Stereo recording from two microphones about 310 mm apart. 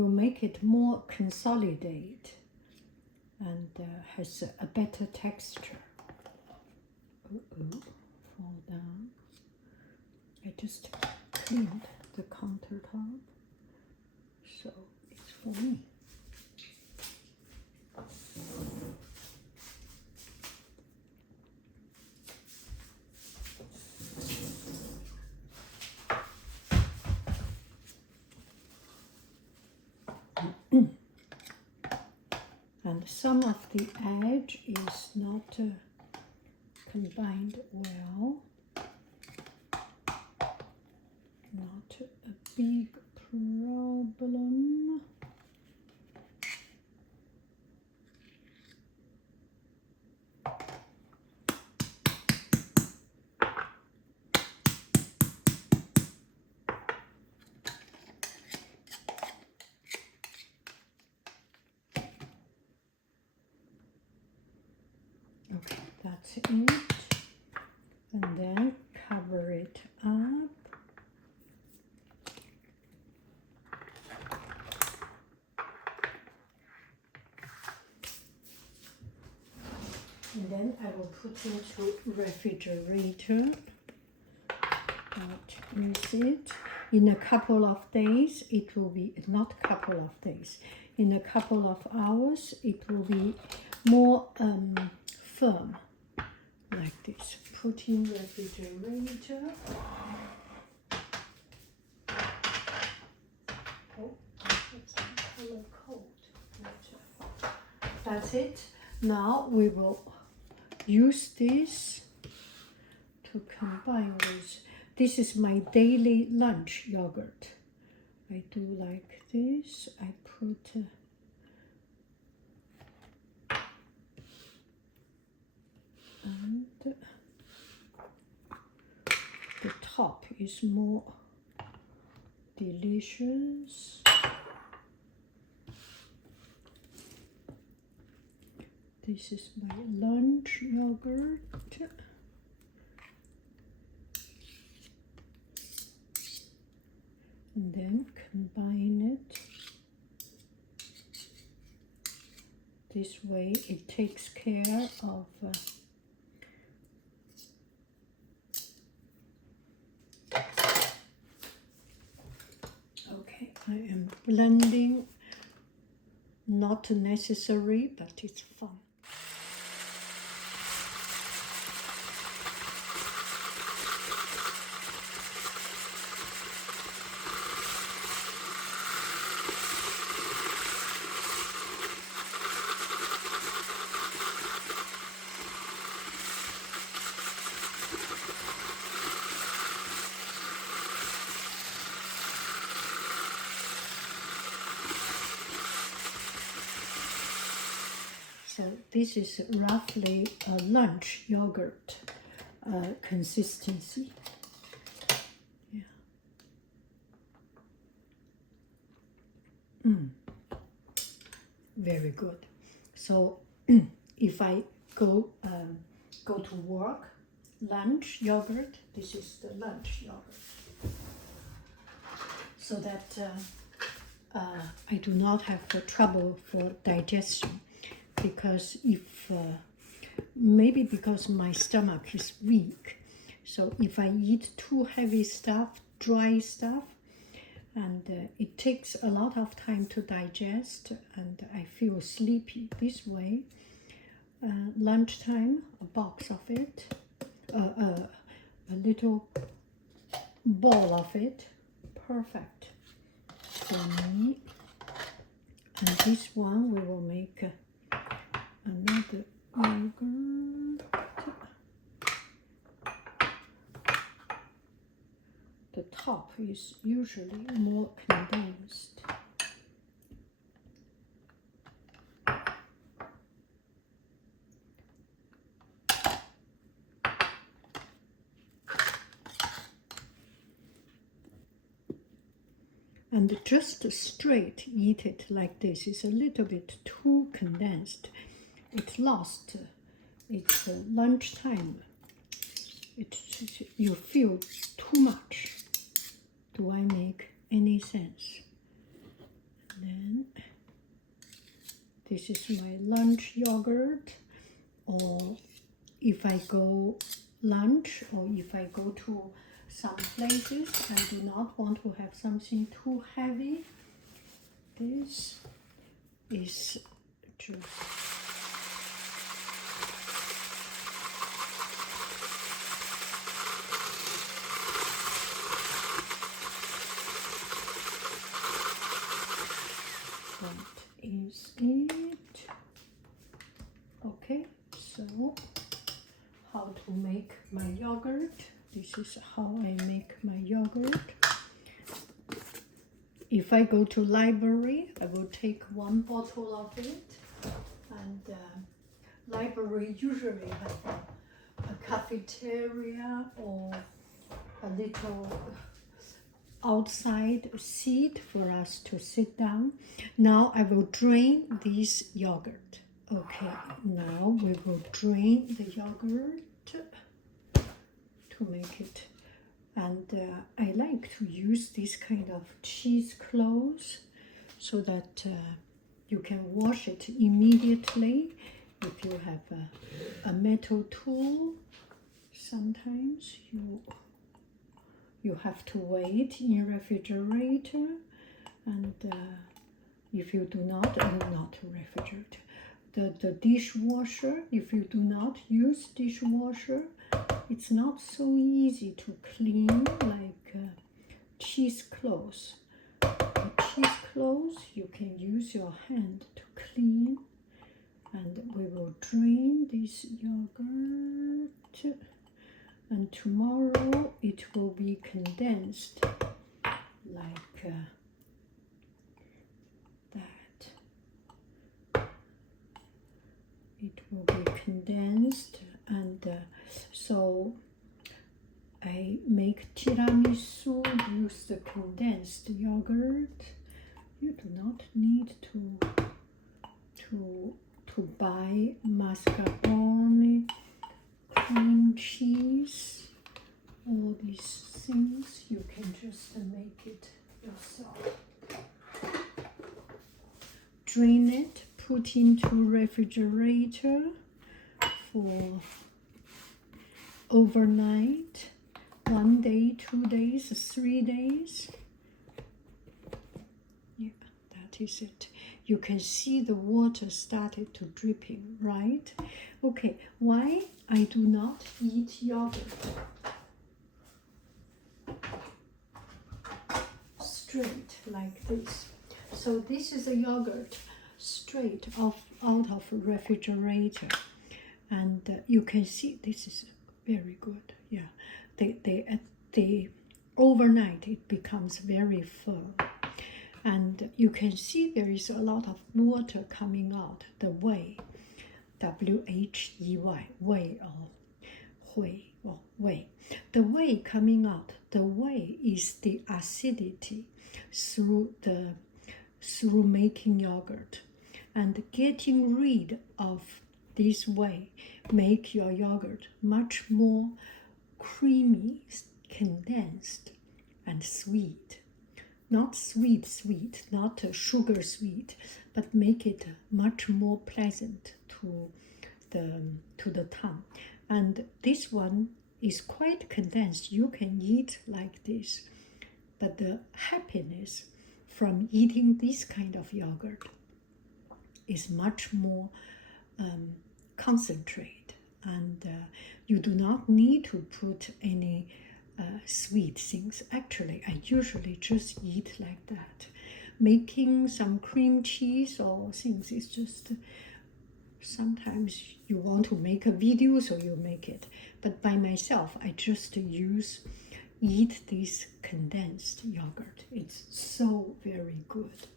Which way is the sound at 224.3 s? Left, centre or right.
Centre.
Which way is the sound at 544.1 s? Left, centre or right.
Left.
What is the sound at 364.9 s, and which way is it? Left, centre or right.
Speech, left.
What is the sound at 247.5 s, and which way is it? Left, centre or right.
A woman's voice, left.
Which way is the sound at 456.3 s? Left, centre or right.
Centre.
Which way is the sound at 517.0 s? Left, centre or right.
Left.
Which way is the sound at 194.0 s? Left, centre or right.
Centre.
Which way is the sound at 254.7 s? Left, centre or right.
Centre.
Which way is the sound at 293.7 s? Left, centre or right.
Left.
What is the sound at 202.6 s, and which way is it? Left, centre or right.
Speech, centre.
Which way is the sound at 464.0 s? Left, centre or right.
Left.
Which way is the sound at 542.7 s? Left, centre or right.
Left.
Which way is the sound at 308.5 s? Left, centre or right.
Left.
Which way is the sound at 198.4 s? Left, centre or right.
Left.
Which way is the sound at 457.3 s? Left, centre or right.
Left.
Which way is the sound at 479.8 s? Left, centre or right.
Centre.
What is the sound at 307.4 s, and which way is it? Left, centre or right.
Speech, left.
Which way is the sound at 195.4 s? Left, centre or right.
Centre.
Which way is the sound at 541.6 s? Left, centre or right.
Left.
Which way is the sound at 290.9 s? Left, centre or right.
Left.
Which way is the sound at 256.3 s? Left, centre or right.
Left.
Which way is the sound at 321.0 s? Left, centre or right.
Centre.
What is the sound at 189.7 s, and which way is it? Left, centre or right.
Blender, centre.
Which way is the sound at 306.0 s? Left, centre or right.
Left.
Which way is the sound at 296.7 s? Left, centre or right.
Left.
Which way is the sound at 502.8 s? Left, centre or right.
Left.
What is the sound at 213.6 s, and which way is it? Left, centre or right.
A woman's voice, left.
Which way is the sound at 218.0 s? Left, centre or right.
Left.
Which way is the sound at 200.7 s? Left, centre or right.
Left.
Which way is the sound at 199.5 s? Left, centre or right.
Centre.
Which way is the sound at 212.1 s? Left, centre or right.
Left.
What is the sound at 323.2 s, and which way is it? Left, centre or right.
Coin, centre.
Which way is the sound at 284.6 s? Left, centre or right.
Left.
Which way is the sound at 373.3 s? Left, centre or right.
Left.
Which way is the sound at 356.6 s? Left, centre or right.
Centre.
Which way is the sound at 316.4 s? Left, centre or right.
Left.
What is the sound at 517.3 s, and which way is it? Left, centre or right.
A woman's voice, left.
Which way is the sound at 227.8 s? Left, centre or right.
Left.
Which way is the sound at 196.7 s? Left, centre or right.
Centre.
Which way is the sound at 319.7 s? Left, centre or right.
Centre.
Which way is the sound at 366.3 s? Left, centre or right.
Left.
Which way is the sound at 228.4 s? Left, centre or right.
Left.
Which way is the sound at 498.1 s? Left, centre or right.
Left.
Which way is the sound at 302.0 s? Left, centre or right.
Left.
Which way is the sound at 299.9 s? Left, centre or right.
Left.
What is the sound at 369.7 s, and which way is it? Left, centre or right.
Speech, left.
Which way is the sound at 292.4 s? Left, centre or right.
Centre.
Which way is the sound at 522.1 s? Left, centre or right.
Left.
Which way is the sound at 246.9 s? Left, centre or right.
Centre.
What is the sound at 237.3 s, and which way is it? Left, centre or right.
A woman's voice, left.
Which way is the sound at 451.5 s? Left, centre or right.
Left.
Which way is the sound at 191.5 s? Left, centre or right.
Centre.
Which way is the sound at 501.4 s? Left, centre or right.
Left.